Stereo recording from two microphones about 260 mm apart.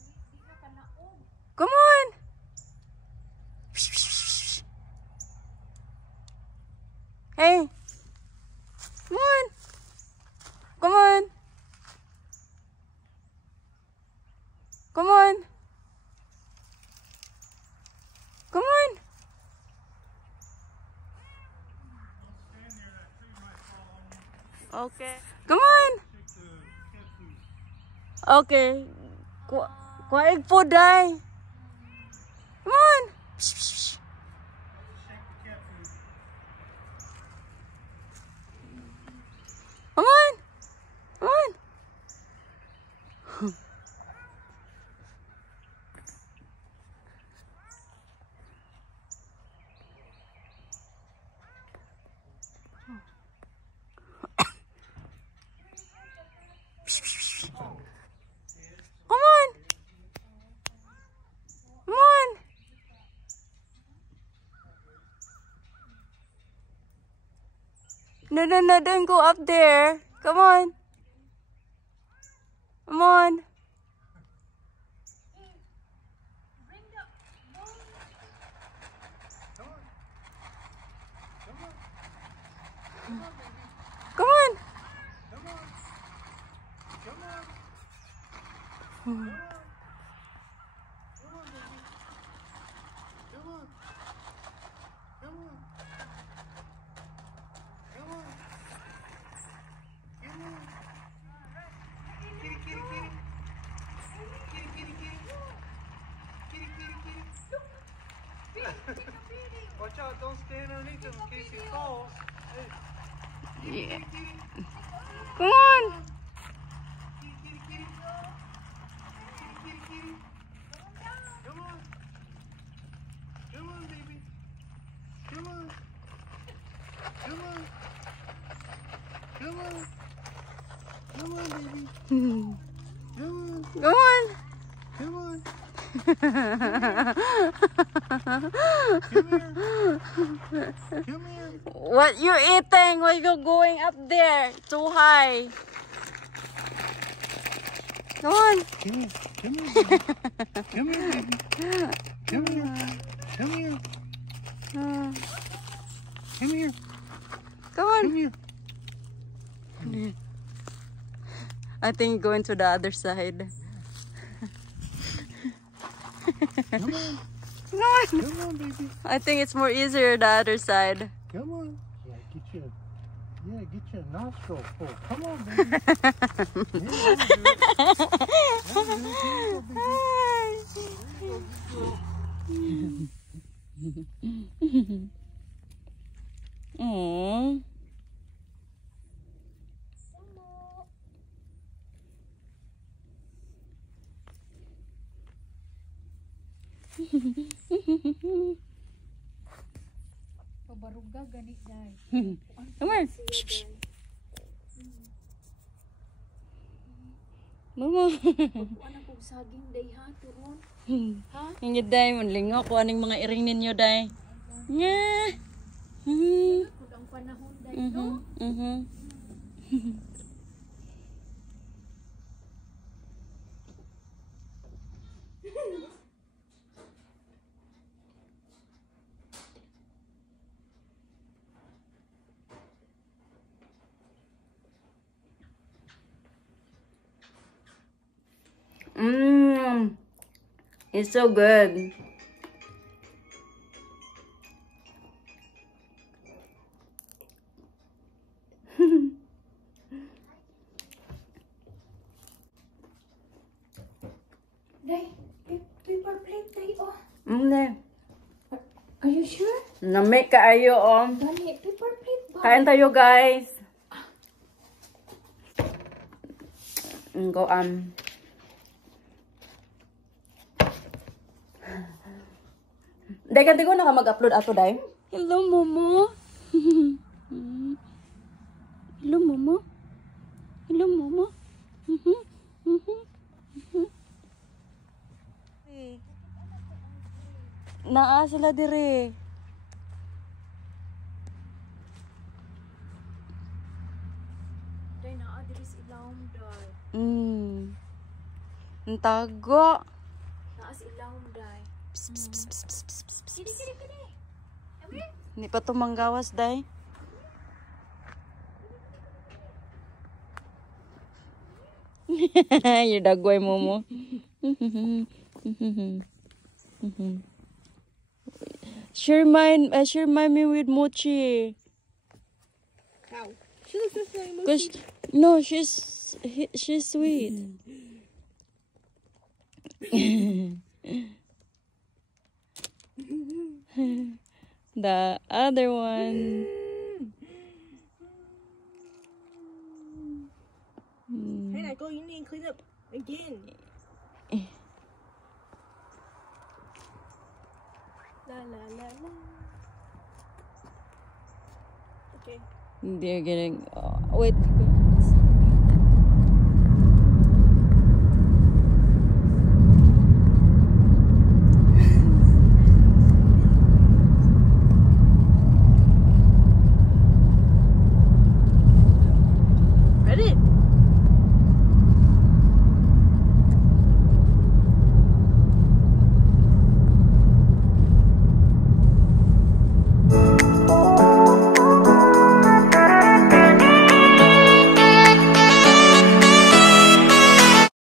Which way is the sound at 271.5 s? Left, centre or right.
Centre.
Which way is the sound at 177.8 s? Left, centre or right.
Centre.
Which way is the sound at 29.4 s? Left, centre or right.
Centre.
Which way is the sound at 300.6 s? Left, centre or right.
Centre.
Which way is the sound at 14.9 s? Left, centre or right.
Centre.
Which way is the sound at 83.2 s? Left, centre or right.
Right.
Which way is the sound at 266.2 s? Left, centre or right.
Centre.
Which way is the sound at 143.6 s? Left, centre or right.
Left.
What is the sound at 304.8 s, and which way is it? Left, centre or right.
Speech, centre.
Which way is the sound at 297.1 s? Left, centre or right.
Centre.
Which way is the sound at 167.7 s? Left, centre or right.
Centre.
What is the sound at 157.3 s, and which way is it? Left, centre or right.
Dog, centre.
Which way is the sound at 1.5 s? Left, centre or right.
Centre.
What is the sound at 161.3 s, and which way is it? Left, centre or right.
Speech, centre.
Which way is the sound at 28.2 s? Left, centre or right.
Centre.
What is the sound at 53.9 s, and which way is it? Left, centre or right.
Cough, centre.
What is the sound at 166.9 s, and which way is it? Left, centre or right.
Speech, left.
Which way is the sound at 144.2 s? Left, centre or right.
Centre.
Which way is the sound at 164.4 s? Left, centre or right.
Left.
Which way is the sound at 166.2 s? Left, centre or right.
Left.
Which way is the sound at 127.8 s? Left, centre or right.
Centre.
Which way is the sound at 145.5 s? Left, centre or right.
Left.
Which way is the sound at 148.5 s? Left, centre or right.
Left.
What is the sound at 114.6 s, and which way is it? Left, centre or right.
Vehicle, centre.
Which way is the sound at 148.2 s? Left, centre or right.
Centre.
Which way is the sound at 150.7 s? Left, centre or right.
Left.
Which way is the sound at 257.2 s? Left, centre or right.
Centre.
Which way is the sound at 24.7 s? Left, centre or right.
Centre.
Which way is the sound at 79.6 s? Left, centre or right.
Right.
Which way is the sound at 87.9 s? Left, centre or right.
Right.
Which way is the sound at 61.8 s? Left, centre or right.
Centre.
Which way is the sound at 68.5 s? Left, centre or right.
Centre.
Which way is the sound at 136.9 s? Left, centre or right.
Centre.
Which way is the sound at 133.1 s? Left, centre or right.
Left.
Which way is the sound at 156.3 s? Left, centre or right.
Left.